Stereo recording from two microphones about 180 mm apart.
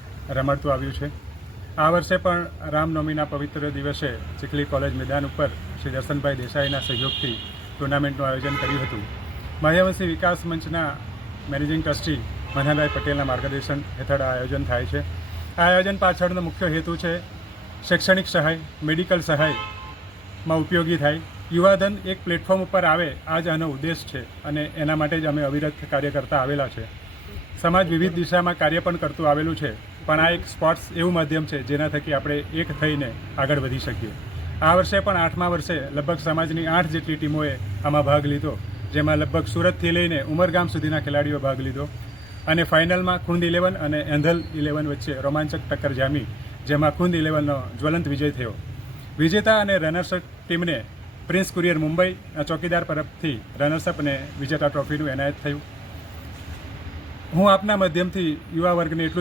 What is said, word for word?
રમાડતું આવ્યું છે। આ વર્ષે પણ રામનવમીના પવિત્ર દિવસે ચીખલી કોલેજ મેદાન ઉપર શ્રી દર્શનભાઈ દેસાઈના સહયોગથી ટુર્નામેન્ટનું આયોજન કર્યું હતું। મહ્યવંશી વિકાસ મંચના મેનેજિંગ ટ્રસ્ટી મનહરભાઈ પટેલના માર્ગદર્શન હેઠળ આ આયોજન થાય છે। આ આયોજન પાછળનો મુખ્ય હેતુ છે શૈક્ષણિક સહાય, મેડિકલ સહાયમાં ઉપયોગી થાય, યુવાધન એક પ્લેટફોર્મ ઉપર આવે, આ જ આનો ઉદ્દેશ છે અને એના માટે જ અમે અવિરત કાર્ય કરતા આવેલા છે। સમાજ વિવિધ દિશામાં કાર્ય પણ કરતું આવેલું છે, પણ આ એક સ્પોર્ટ્સ એવું માધ્યમ છે જેના થકી આપણે એક થઈને આગળ વધી શકીએ। આ વર્ષે પણ આઠમા વર્ષે લગભગ સમાજની આઠ જેટલી ટીમોએ આમાં ભાગ લીધો, જેમાં લગભગ સુરતથી લઈને ઉમરગામ સુધીના ખેલાડીઓ ભાગ લીધો અને ફાઇનલમાં ખુંદ ઇલેવન અને એંધલ ઇલેવન વચ્ચે રોમાંચક ટક્કર જામી, જેમાં ખુંદ ઇલેવનનો જ્વલંત વિજય થયો। વિજેતા અને રનર્સઅપ ટીમને પ્રિન્સ કુરિયર મુંબઈ ચોકીદાર તરફથી રનર્સઅપ અને વિજેતા ટ્રોફીનું એનાયત થયું। હું આપના માધ્યમથી યુવા વર્ગને એટલું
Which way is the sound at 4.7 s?
20° left (ahead or behind).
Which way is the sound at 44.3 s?
15° left (ahead or behind).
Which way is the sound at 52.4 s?
20° left (ahead or behind).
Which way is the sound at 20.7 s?
20° left (ahead or behind).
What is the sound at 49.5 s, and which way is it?
A man's voice, 30° left (ahead or behind).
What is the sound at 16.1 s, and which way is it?
Speech, 10° left (ahead or behind).